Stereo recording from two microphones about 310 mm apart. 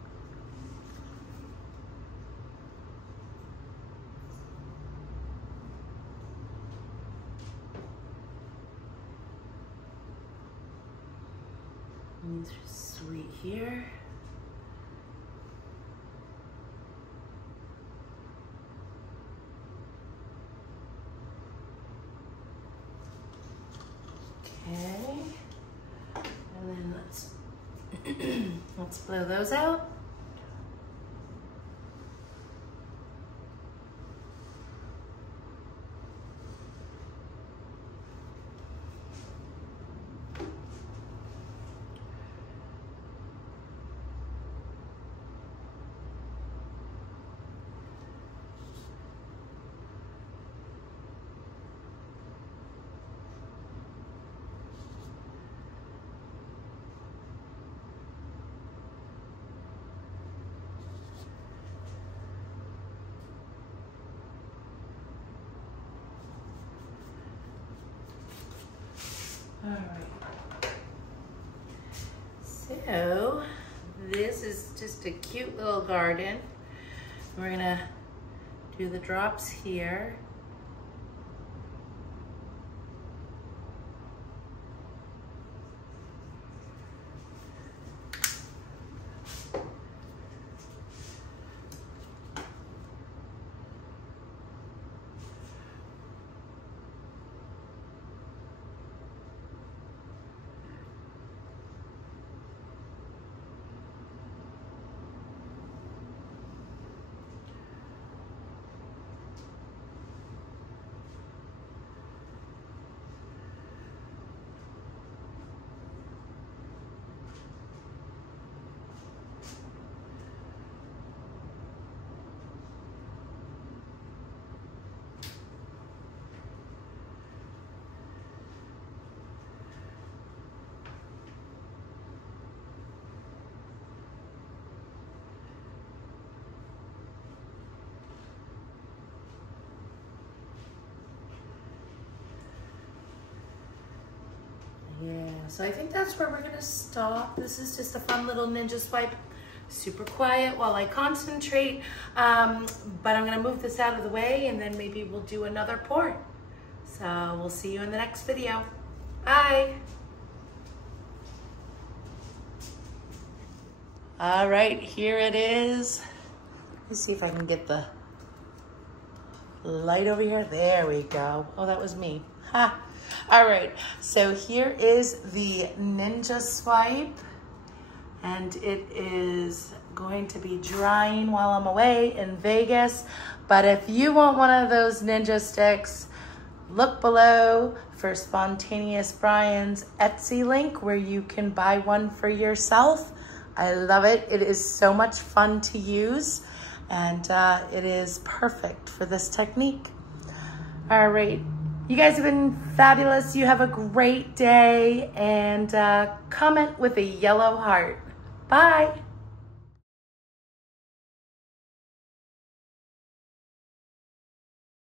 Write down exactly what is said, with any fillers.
These are sweet here. Okay, and then let's let's blow those out. All right, so this is just a cute little garden. We're gonna do the drops here. Yeah, so I think that's where we're gonna stop. This is just a fun little ninja swipe, super quiet while I concentrate. Um, but I'm gonna move this out of the way and then maybe we'll do another pour. So we'll see you in the next video. Bye. All right, here it is. Let's see if I can get the light over here. There we go. Oh, that was me. Ha. All right, so here is the Ninja Swipe, and it is going to be drying while I'm away in Vegas. But if you want one of those Ninja Sticks, look below for Spontaneous Brian's Etsy link where you can buy one for yourself. I love it. It is so much fun to use, and uh, it is perfect for this technique. All right. You guys have been fabulous. You have a great day, and uh, comment with a yellow heart. Bye.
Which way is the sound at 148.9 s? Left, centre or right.
Centre.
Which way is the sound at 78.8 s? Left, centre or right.
Centre.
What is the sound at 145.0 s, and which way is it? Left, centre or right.
A woman's voice, centre.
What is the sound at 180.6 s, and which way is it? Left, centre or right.
A woman's voice, centre.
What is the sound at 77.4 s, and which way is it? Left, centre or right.
A woman's voice, centre.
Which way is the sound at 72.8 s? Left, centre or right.
Centre.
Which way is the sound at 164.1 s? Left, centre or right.
Centre.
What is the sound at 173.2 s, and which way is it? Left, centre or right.
A woman's voice, centre.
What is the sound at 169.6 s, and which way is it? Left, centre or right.
Speech, centre.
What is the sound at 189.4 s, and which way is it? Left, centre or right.
A woman's voice, centre.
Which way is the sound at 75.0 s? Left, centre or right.
Centre.